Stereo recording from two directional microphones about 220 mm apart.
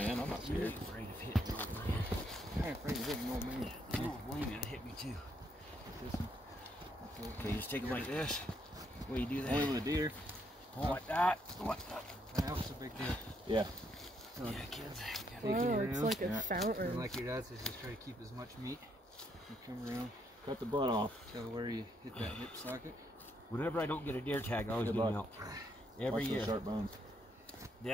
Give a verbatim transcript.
man. I'm not scared. I'm afraid of hitting the old man. I ain't afraid of hitting the old man. Oh, Wayne gonna hit me too. This one. Okay, just take it like this. What do you do that? Only with a deer. Oh, like that. Like that. That was a big deal. Yeah. So, yeah, kids. Oh, it's like yeah. a fountain. And like your dad says, just try to keep as much meat. You come around. Cut the butt off. Tell where you hit that hip socket. Whenever I don't get a deer tag, I always get milk. Every Watch year. Sharp bones.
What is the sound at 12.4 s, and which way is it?
Speech, 15° right (ahead or behind).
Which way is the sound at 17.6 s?
5° left (ahead or behind).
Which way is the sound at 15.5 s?
35° right (ahead or behind).